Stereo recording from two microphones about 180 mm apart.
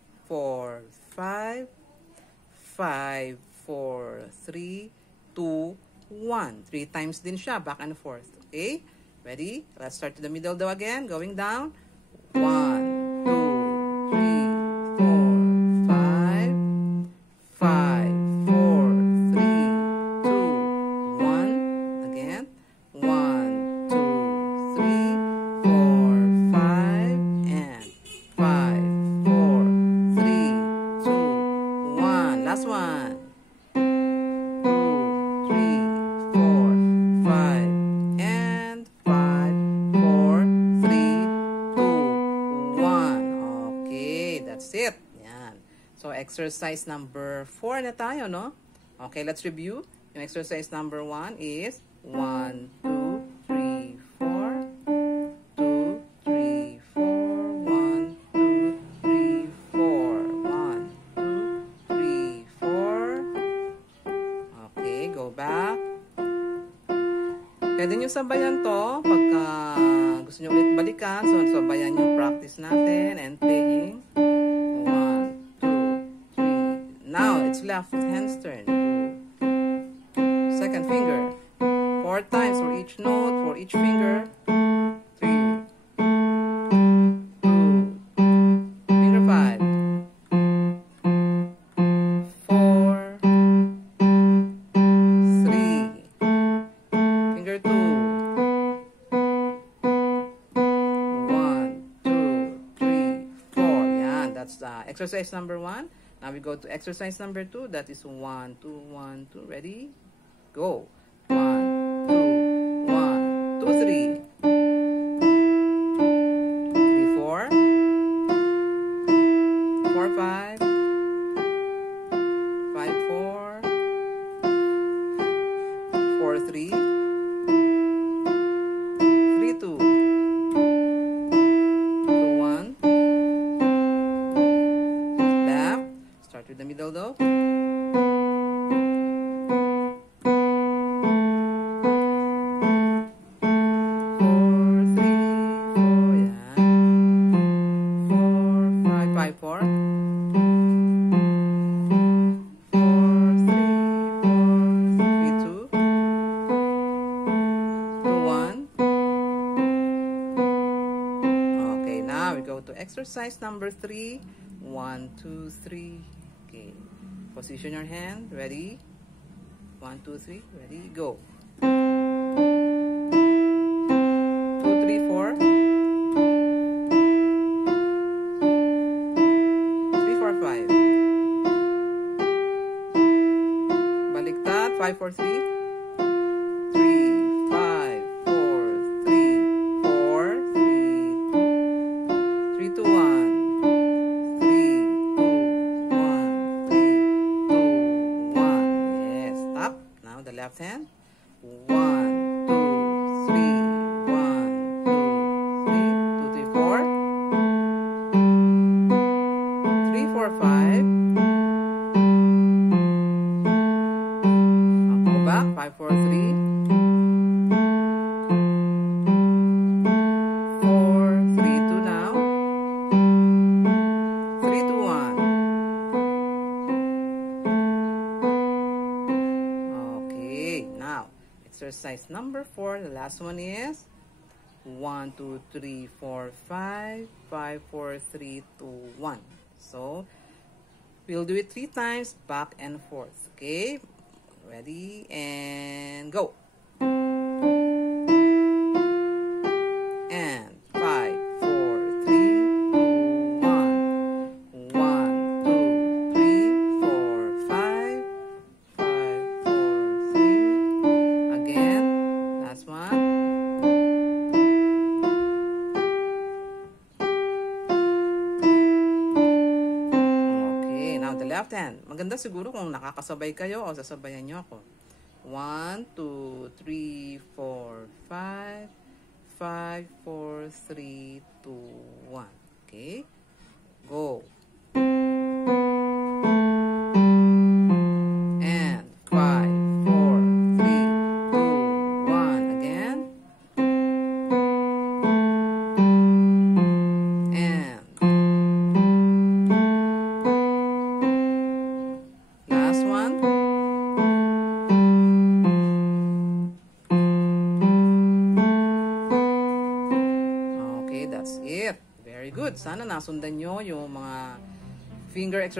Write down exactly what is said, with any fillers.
four, five, five, four, three, two, one. Three times din siya, back and forth. Okay? Ready? Let's start to the middle daw again. Going down. One, two, three, four, five, five, four, three, two, one. Again. One, two, three, four, five, and five, four, three, two, one. Last one. Two, three, four, five, and five, four, three, two, one. Okay, that's it. Yan. So, exercise number four na tayo, no? Okay, let's review. Yung exercise number one is one, two, three, four, two, three, four, one, two, three, four, one, two, three, four. Okay, go back. Pwede nyo sabayan to pagka gusto nyo ulit balikan. So, sabayan nyo practice natin and playing. One, two, three. Now, it's left hand's turn. Two. Second finger. Four times for each note, for each finger. Three. Two. Finger five. Four. Three. Finger two. One, two, three, four. Yeah, that's uh, exercise number one. Now we go to exercise number two. That is one, two, one, two. Ready? Go. One, two, one, two, three. Three, four. Four, five. Five, four. Four, three. Three, two. Two, one. Left. Start with the middle though. Exercise number three. One, two, three. Okay. Position your hand. Ready? One, two, three, ready, go. Two, three, four. Three, four, five. Baliktad. Five, four, three. Three, five, four, three, four, three, three, two, one. Three, two, one, three, two, one. Yes, stop. Now the left hand. One, two, three, one, two, three, two, three, four. Three, four, five. I'll go back. Five, four, three. Four, three, two now. Three, two, one. Okay, now exercise number four. The last one is one, two, three, four, five, five, four, three, two, one. So we'll do it three times, back and forth. Okay, ready and go. And five, four, three, two, one. One, two, three, four, five, five, four, three. Again, last one. Okay, now the left hand. Maganda siguro kung nakakasabay kayo o sasabayan nyo ako. One, two, three, four, five, five, four, three, two, one. Okay, go. And five, four, three, two, one. Again. And last one. Okay, that's it. Very good. Sana nasundan nyo yung mga finger exercise.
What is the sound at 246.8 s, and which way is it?
Keyboard, 30° left (ahead or behind).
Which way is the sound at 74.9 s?
10° left (ahead or behind).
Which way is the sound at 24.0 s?
25° left (ahead or behind).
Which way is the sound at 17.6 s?
Centre (ahead or behind).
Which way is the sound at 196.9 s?
45° right (ahead or behind).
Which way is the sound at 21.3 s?
Centre (ahead or behind).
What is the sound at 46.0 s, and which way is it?
Speech, 5° left (ahead or behind).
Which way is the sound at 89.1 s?
5° left (ahead or behind).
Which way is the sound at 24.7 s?
Centre (ahead or behind).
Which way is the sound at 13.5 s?
25° left (ahead or behind).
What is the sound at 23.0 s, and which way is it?
Music, centre (ahead or behind).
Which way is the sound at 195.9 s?
15° left (ahead or behind).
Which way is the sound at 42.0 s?
25° left (ahead or behind).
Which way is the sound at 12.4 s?
Centre (ahead or behind).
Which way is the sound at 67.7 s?
5° left (ahead or behind).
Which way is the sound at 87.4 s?
40° left (ahead or behind).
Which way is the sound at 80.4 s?
Centre (ahead or behind).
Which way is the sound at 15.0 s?
40° left (ahead or behind).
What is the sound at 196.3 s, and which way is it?
Keyboard, 25° left (ahead or behind).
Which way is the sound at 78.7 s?
35° left (ahead or behind).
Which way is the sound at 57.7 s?
Centre (ahead or behind).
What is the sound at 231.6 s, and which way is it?
Speech, 5° left (ahead or behind).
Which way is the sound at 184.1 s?
5° left (ahead or behind).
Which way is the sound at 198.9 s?
10° left (ahead or behind).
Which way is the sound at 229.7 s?
5° left (ahead or behind).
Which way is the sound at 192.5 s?
5° left (ahead or behind).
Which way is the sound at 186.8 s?
5° left (ahead or behind).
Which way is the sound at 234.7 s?
5° left (ahead or behind).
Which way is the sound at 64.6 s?
Centre (ahead or behind).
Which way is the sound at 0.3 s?
Centre (ahead or behind).